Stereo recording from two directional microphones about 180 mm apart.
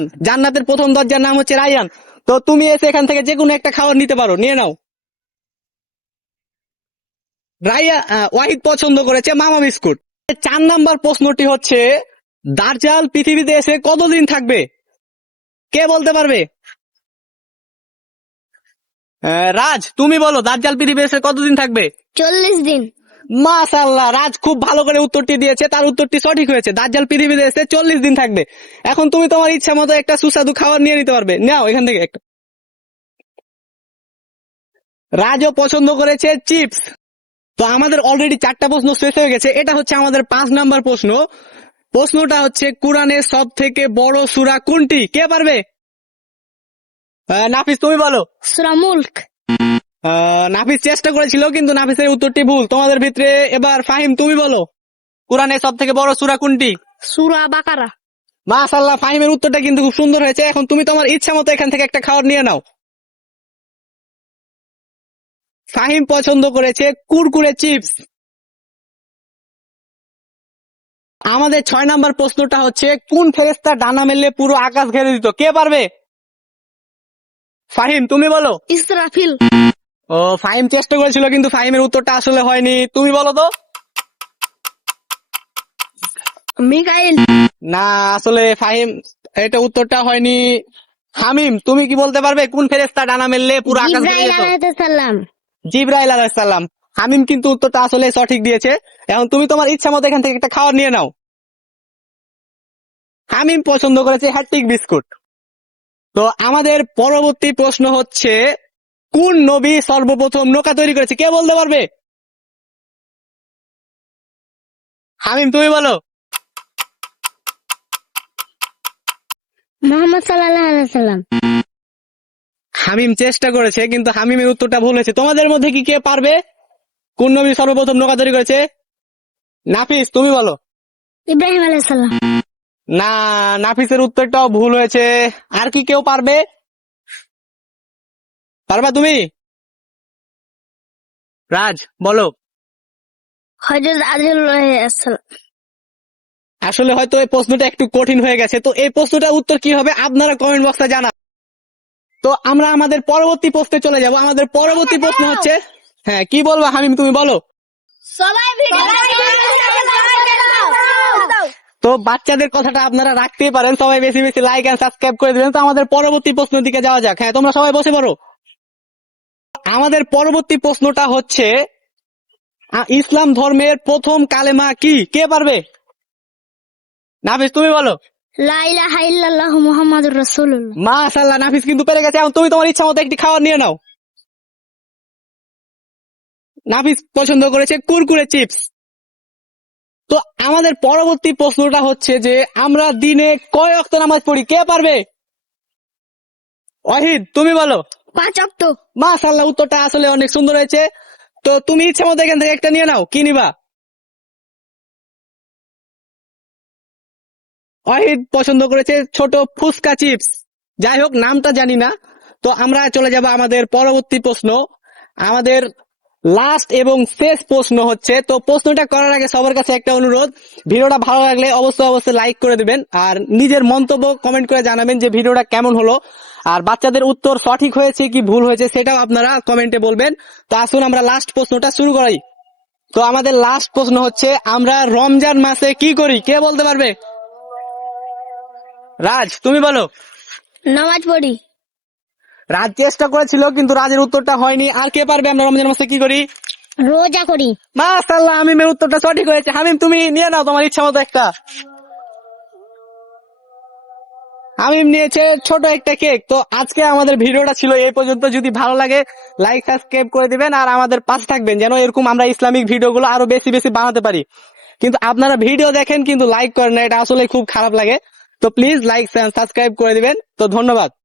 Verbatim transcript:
জান্নাতের প্রথম দরজার নাম হচ্ছে রায়্যান। তো তুমি এসে এখান থেকে যে কোনো একটা খাবার নিতে পারো, নিয়ে নাও। রায়্যান ওয়াহিদ পছন্দ করেছে মামা বিস্কুট। চার নাম্বার প্রশ্নটি হচ্ছে দাজ্জাল পৃথিবীতে এসে কতদিন থাকবে, কে বলতে পারবে? রাজ তুমি বলো, দাজ্জাল পৃথিবীতে এসে কতদিন থাকবে? চল্লিশ দিন। মাশাআল্লাহ, রাজ খুব ভালো করে উত্তরটি দিয়েছে, তার উত্তরটি সঠিক হয়েছে। দাজ্জাল পৃথিবীতে এসে চল্লিশ দিন থাকবে। এখন তুমি তোমার ইচ্ছা মতো একটা সুস্বাদু খাবার নিয়ে নিতে পারবে, নাও এখান থেকে একটা। রাজও পছন্দ করেছে চিপস। তো আমাদের অলরেডি চারটা প্রশ্ন শেষ হয়ে গেছে। এটা হচ্ছে আমাদের পাঁচ নাম্বার প্রশ্ন। প্রশ্নটা হচ্ছে কুরআনের সব থেকে বড় সূরা কোনটি, কে পারবে? নাফিস তুমি বলো। সূরা মুলক। নাফিস চেষ্টা করেছিল কিন্তু নাফিসের উত্তরটি ভুল। তোমাদের ভিতরে এবার ফাহিম তুমি বলো, কুরআনের সব থেকে বড় সূরা কোনটি? সূরা বাকারা। মাশাআল্লাহ, ফাহিমের উত্তরটা কিন্তু খুব সুন্দর হয়েছে। এখন তুমি তোমার ইচ্ছা মতো এখান থেকে একটা খাবার নিয়ে নাও। ফাহিম পছন্দ করেছে কুরকুরে চিপস। আমাদের ছয় নাম্বার প্রশ্নটা হচ্ছে কোন ফেরেশতা ডানা মেললে পুরো আকাশ ঘেরে দিত, কে পারবে? ফাহিম তুমি বলো। ইসরাফিল। ও ফাহিম চেষ্টা করেছিল কিন্তু ফাহিমের উত্তরটা আসলে হয়নি। তুমি বলো তো। মিকাইল। না, আসলে ফাহিম এটা উত্তরটা হয়নি। হামিম তুমি কি বলতে পারবে কোন ফেরেশতা ডানা মেললে পুরো আকাশ ঘেরে দিত? জিবরাইল আলাইহিস সালাম। হামিম কিন্তু উত্তরটা আসলে সঠিক দিয়েছে। এখন তুমি তোমার ইচ্ছা মতো এখান থেকে একটা খাবার নিয়ে নাও। হামিম পছন্দ করেছে হ্যাট্রিক বিস্কুট। তো আমাদের পরবর্তী প্রশ্ন হচ্ছে কোন নবী সর্বপ্রথম নৌকা তৈরি করেছে, কে বলতে পারবে? হামিম তুমি বলো। মুহাম্মদ সাল্লাল্লাহু আলাইহি ওয়াসাল্লাম। হামিম চেষ্টা করেছে কিন্তু হামিমের উত্তরটা ভুল হয়েছে। তোমাদের মধ্যে কি কে পারবে কোন নবী সর্বপ্রথম নৌকা তৈরি করেছে? নাফিস তুমি বলো। ইব্রাহিম আলাইহিস সালাম। না, নাফিসের উত্তরটাও ভুল হয়েছে। আর কি কেউ পারবে? পারবা তুমি? রাজ বলো। হযরত আদম আলাইহিস সালাম। আসলে হয়তো এই প্রশ্নটা একটু কঠিন হয়ে গেছে। তো এই প্রশ্নটার উত্তর কি হবে আপনারা কমেন্ট বক্সে জানান। তো আমরা আমাদের পরবর্তী প্রশ্নে চলে যাব। আমাদের পরবর্তী প্রশ্ন হচ্ছে, হ্যাঁ কি বলবো হামিম তুমি বলো। তো বাচ্চাদের কথাটা আপনারা রাখতেই পারেন, সবাই বেশি বেশি লাইক এন্ড সাবস্ক্রাইব করে দিবেন। তো আমাদের পরবর্তী প্রশ্নের দিকে যাওয়া যাক। হ্যাঁ তোমরা সবাই বসে পড়ো। আমাদের পরবর্তী প্রশ্নটা হচ্ছে ইসলাম ধর্মের প্রথম কালেমা কি, কে পারবে? নাফিস তুমি বলো। লা ইলাহা ইল্লাল্লাহু মুহাম্মাদুর রাসূলুল্লাহ। মাশাআল্লাহ, নাফিস কিন্তু পেরে গেছে। এখন তুমি তোমার ইচ্ছা মতো একটি খাবার নিয়ে নাও। নাফিস পছন্দ করেছে কুরকুরে চিপস। তো আমাদের পরবর্তী প্রশ্নটা হচ্ছে যে আমরা দিনে কয় ওয়াক্ত নামাজ পড়ি, কে পারবে? ওয়াহিদ তুমি বলো। পাঁচ ওয়াক্ত। মাশাআল্লাহ, উত্তরটা আসলে অনেক সুন্দর হয়েছে। তো তুমি ইচ্ছা মতো এখান থেকে একটা নিয়ে নাও, কি নিবা? ওয়াহিদ পছন্দ করেছে ছোট ফুচকা চিপস। যাই হোক, নামটা জানি না। তো আমরা চলে যাব আমাদের পরবর্তী প্রশ্ন। আমাদের লাস্ট এবং শেষ প্রশ্ন হচ্ছে, তো প্রশ্নটা করার আগে সবার কাছে একটা অনুরোধ, ভিডিওটা ভালো লাগলে অবশ্যই অবশ্যই লাইক করে দিবেন আর নিজের মন্তব্য কমেন্ট করে জানাবেন যে ভিডিওটা কেমন হলো। আর বাচ্চাদের উত্তর সঠিক হয়েছে কি ভুল হয়েছে সেটাও আপনারা কমেন্টে বলবেন। তো আসুন আমরা লাস্ট প্রশ্নটা শুরু করি। তো আমাদের লাস্ট প্রশ্ন হচ্ছে আমরা রমজান মাসে কি করি, কে বলতে পারবে? রাজ তুমি বলো। নামাজ পড়ি। রাজ চেষ্টা করেছিল কিন্তু রাজের উত্তরটা হয়নি। আর কে পারবে আমরা রমজান মাসে কি করি? রোজা করি। মাশাআল্লাহ, হামিমের উত্তরটা সঠিক হয়েছে। হামিম তুমি নিয়ে নাও তোমার ইচ্ছা মতো একটা। হামিম নিয়েছে ছোট একটা কেক। তো আজকে আমাদের ভিডিওটা ছিল এই পর্যন্ত। যদি ভালো লাগে লাইক সাবস্ক্রাইব করে দিবেন আর আমাদের পাশে থাকবেন যেন এরকম আমরা ইসলামিক ভিডিওগুলো আরো বেশি বেশি বানাতে পারি। কিন্তু আপনারা ভিডিও দেখেন কিন্তু লাইক করেন না, এটা আসলে খুব খারাপ লাগে। তো প্লিজ লাইক সাবস্ক্রাইব করে দিবেন। তো ধন্যবাদ।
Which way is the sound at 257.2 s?
40° left (ahead or behind).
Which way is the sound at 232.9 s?
25° left (ahead or behind).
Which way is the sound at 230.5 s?
35° left (ahead or behind).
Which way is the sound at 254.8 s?
35° left (ahead or behind).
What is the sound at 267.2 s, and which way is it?
A man's voice, 50° left (ahead or behind).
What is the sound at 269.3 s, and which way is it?
A man's voice, 50° left (ahead or behind).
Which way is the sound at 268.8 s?
70° left (ahead or behind).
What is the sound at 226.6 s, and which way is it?
Speech, 5° left (ahead or behind).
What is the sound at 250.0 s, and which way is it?
A man's voice, 10° right (ahead or behind).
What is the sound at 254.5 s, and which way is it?
A woman's voice, 20° left (ahead or behind).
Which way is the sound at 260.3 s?
Centre (ahead or behind).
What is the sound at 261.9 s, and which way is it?
A man's voice, centre (ahead or behind).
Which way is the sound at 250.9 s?
15° left (ahead or behind).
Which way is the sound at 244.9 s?
35° left (ahead or behind).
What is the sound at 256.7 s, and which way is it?
A man's voice, 15° left (ahead or behind).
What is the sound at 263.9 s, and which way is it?
A man's voice, 20° left (ahead or behind).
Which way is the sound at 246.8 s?
55° left (ahead or behind).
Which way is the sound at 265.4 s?
35° left (ahead or behind).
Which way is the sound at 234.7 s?
45° left (ahead or behind).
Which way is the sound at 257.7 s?
30° left (ahead or behind).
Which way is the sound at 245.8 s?
15° left (ahead or behind).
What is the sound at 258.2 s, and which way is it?
A man's voice, centre (ahead or behind).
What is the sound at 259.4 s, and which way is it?
Speech, 45° left (ahead or behind).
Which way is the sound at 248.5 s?
10° left (ahead or behind).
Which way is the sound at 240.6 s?
65° left (ahead or behind).